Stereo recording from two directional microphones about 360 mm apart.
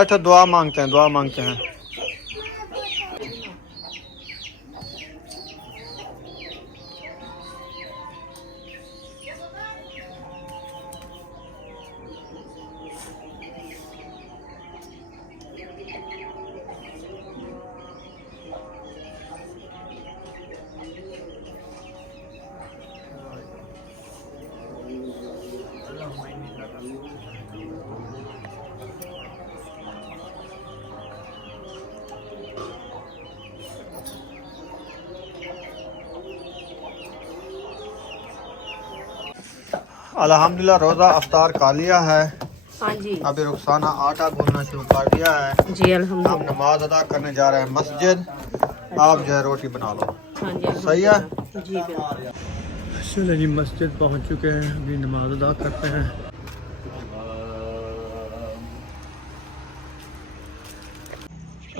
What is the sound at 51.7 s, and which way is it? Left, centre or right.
Speech, centre.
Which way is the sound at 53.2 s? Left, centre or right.
Centre.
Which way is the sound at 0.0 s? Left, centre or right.
Centre.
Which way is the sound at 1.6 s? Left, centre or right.
Right.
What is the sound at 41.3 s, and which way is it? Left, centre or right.
Speech, centre.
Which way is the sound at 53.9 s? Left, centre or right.
Left.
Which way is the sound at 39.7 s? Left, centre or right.
Right.